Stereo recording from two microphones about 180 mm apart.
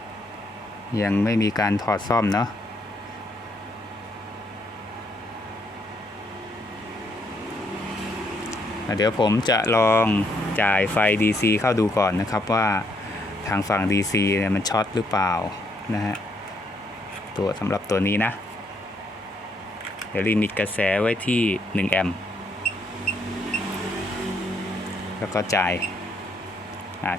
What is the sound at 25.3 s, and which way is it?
Speech, 15° left (ahead or behind).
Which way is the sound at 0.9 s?
15° left (ahead or behind).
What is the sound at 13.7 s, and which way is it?
Speech, 15° left (ahead or behind).